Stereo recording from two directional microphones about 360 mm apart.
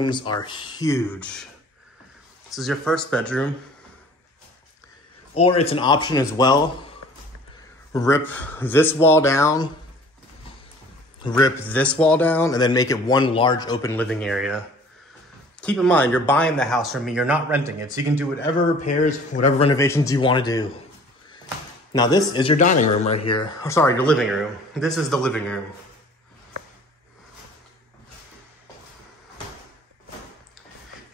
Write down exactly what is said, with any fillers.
Rooms are huge. This is your first bedroom, or it's an option as well. Rip this wall down, rip this wall down, and then make it one large open living area. Keep in mind, you're buying the house from me, you're not renting it, so you can do whatever repairs, whatever renovations you want to do. Now this is your dining room right here. Oh, sorry, your living room. This is the living room.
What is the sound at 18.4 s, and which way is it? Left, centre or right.
A man's voice, left.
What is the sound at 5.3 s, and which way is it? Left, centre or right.
A man's voice, centre.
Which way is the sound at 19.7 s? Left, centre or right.
Centre.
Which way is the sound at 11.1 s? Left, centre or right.
Centre.